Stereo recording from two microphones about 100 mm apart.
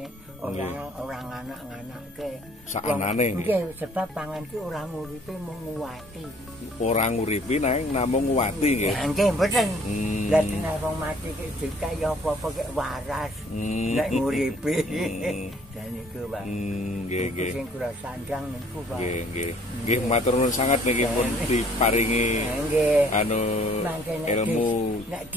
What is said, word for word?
orang-orang anak-anak ke saanane nggih sebab pangan ki ora nguripi mung nguwati ora nguripi nang namung nguwati nggih nggih mboten lah nek wong mati ki dikai apa-apa ki waras nek nguripi dan niku Pak nggih nggih sing kula sandang niku Pak nggih nggih nggih matur nuwun sanget niki pun diparingi anu ilmu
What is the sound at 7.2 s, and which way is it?
Speech, 90° left.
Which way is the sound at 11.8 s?
Centre (ahead or behind).